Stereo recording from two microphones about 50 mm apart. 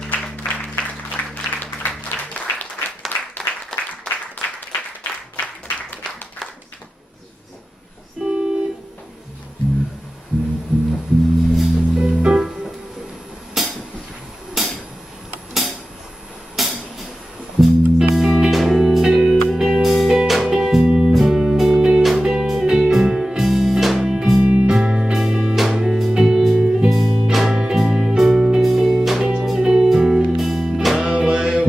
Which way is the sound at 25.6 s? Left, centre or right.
Centre.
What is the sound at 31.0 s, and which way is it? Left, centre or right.
Music, centre.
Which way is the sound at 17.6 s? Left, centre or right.
Centre.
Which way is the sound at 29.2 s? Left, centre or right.
Centre.